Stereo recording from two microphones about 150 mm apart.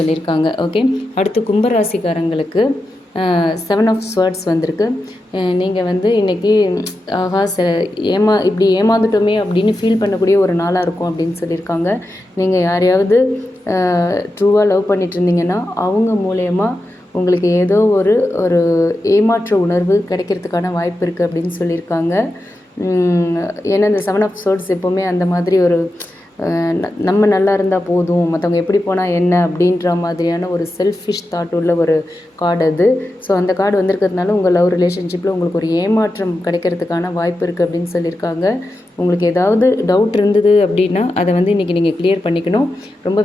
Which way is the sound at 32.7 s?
15° left (ahead or behind).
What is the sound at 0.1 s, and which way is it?
Speech, 35° left (ahead or behind).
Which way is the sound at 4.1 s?
25° left (ahead or behind).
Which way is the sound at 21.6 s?
15° left (ahead or behind).